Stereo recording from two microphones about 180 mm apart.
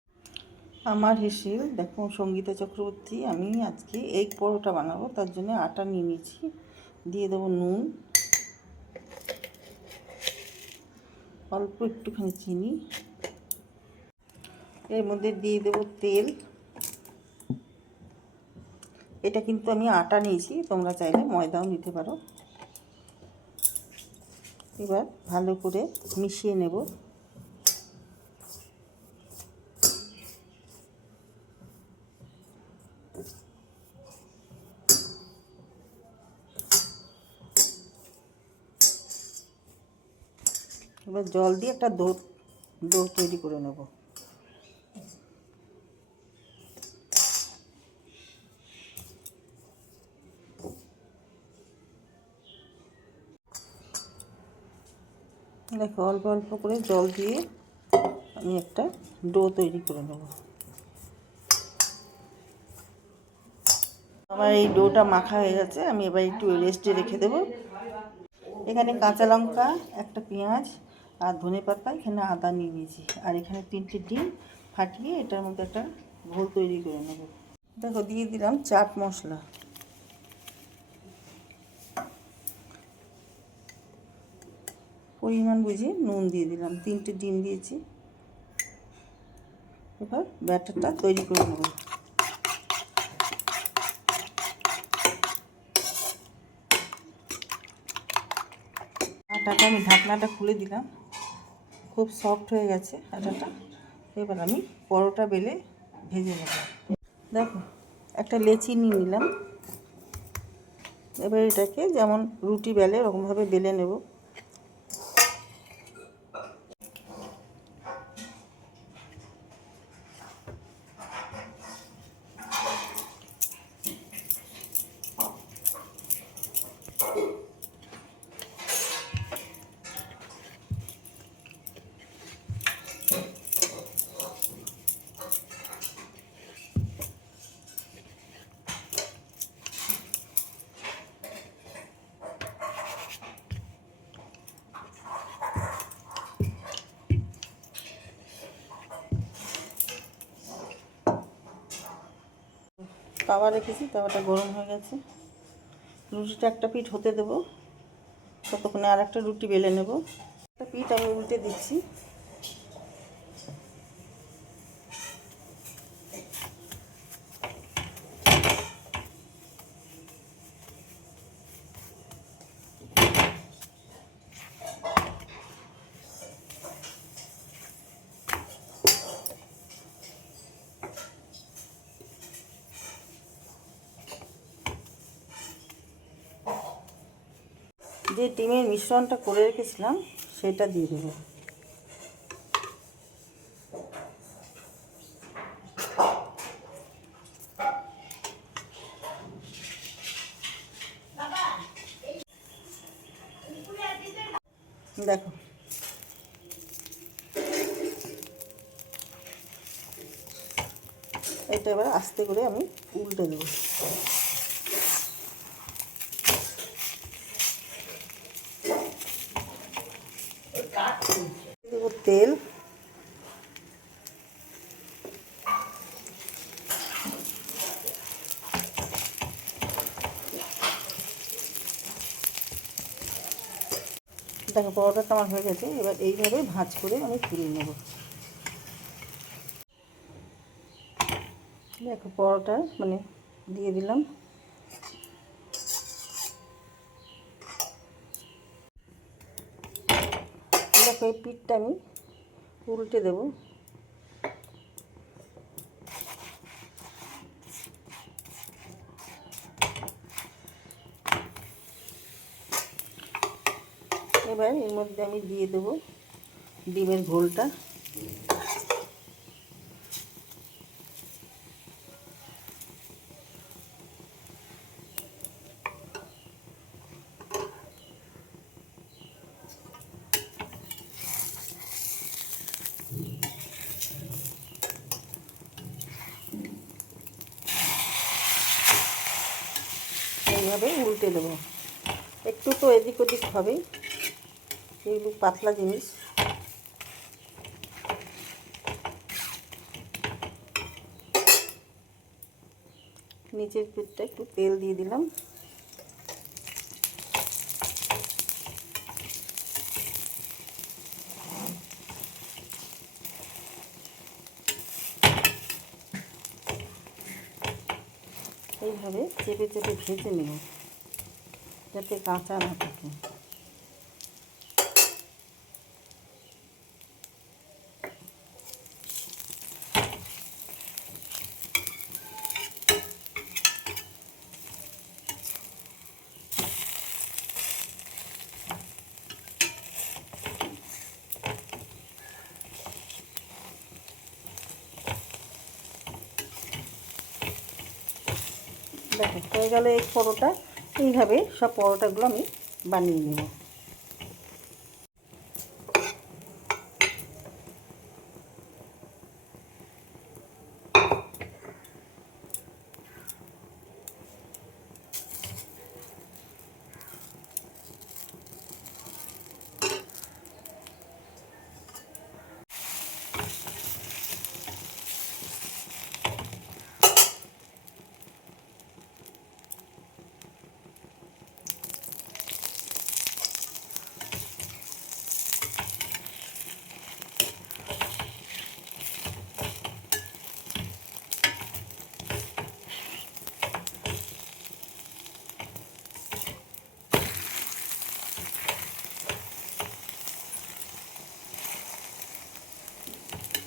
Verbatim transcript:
আমার হেসেল দেখো সঙ্গীতা চক্রবর্তী। আমি আজকে এগ পরোটা বানাবো, তার জন্য আটা নিয়ে নিয়েছি। দিয়ে দেবো নুন, অল্প একটুখানি চিনি, এর মধ্যে দিয়ে দেবো তেল। এটা কিন্তু আমি আটা নিয়েছি, তোমরা চাইলে ময়দাও নিতে পারো। এবার ভালো করে মিশিয়ে নেব। এবার জল দিয়ে একটা ডো ডো তৈরি করে নেব। দেখো অল্প অল্প করে জল দিয়ে আমি একটা ডো তৈরি করে নেব। আমার এই ডোটা মাখা হয়ে গেছে, আমি এবার একটু রেস্টে রেখে দেবো। এখানে কাঁচা লঙ্কা, একটা পেঁয়াজ আর ধনে পাতা, এখানে আদা নিয়ে নিয়েছি, আর এখানে তিনটে ডিম ফাটিয়ে এটার মধ্যে একটা ঘোল তৈরি করে নেব। দেখো দিয়ে দিলাম চাট মশলা, পরিমাণ বুঝে নুন দিয়ে দিলাম, তিনটে ডিম দিয়েছি। এবার ব্যাটারটা তৈরি করে নেব। আটাটা আমি ঢাকনাটা খুলে দিলাম, খুব সফট হয়ে গেছে আটাটা। এবার আমি পরোটা বেলে ভেজে নেব। দেখো একটা লেচি নিয়ে নিলাম, এবার এটাকে যেমন রুটি বেলে ওরকমভাবে বেলে নেব। তাওয়া রেখেছি, তাওয়াটা গরম হয়ে গেছে। রুটিটা একটা পিঠ হতে দেবো, ততক্ষণে আর একটা রুটি বেলে নেব। একটা পিঠ আমি উল্টে দিচ্ছি। যে ডিমের মিশ্রণটা করে রেখেছিলাম সেটা দিয়ে দেব। দেখো এটা এবার আস্তে করে আমি উল্টে দেবো। দেবো তেল, দেখো পাউডারটা আমার হয়ে গেছে। এবার এইভাবে ভাঁজ করে আমি তুলে নেব। দেখো পরোটা মানে দিয়ে দিলাম। দেখো এই পিঠটা আমি উল্টে দেব। এবার এর মধ্যে আমি দিয়ে দেব ডিমের ঘোলটা। এইভাবে উল্টে দেবো। একটু তো এদিক ওদিক হবে, এগুলো পাতলা জিনিস। নিচের পিঠটা একটু তেল দিয়ে দিলাম। এইভাবে চেপে চেপে ভেজে নেব যাতে কাঁচা না থাকে। দেখো হয়ে গেল এই পরোটা। এইভাবে সব পরোটাগুলো আমি বানিয়ে নেব।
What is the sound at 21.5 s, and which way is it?
Speech, 45° right (ahead or behind).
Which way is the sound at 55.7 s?
40° right (ahead or behind).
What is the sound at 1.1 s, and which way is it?
A woman's voice, 15° right (ahead or behind).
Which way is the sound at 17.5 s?
20° left (ahead or behind).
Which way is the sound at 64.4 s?
15° right (ahead or behind).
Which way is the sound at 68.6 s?
15° right (ahead or behind).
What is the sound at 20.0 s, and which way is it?
Speech, 50° right (ahead or behind).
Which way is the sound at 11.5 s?
10° right (ahead or behind).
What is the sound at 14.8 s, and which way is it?
Speech, 50° right (ahead or behind).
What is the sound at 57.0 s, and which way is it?
Speech, centre (ahead or behind).